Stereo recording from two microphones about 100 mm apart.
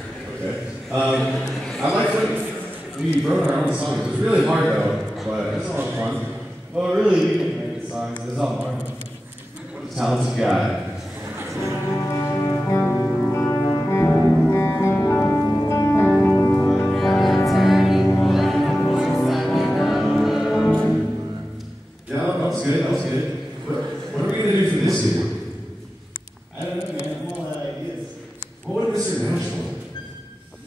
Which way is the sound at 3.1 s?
10° right (ahead or behind).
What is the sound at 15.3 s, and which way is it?
Music, 35° left (ahead or behind).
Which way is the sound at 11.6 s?
30° left (ahead or behind).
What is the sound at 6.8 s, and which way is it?
Speech, 5° right (ahead or behind).